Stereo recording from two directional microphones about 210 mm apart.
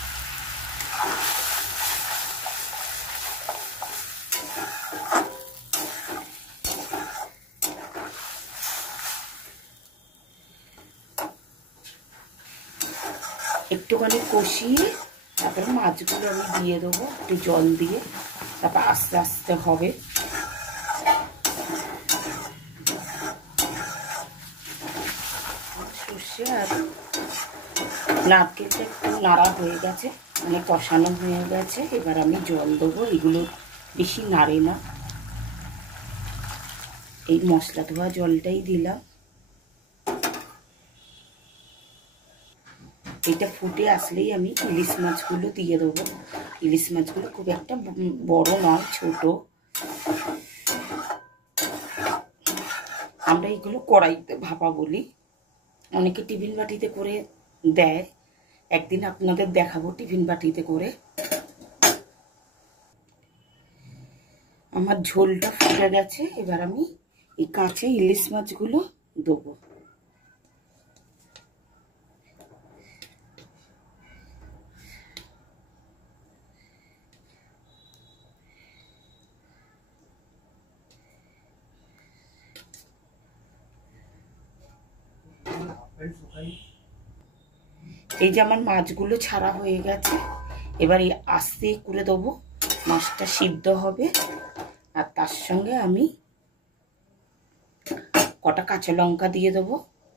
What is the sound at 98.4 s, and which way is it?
Speech, 45° right (ahead or behind).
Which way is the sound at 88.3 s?
45° right (ahead or behind).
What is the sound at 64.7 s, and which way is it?
Speech, 45° right (ahead or behind).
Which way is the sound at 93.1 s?
45° right (ahead or behind).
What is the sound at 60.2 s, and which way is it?
Speech, 50° right (ahead or behind).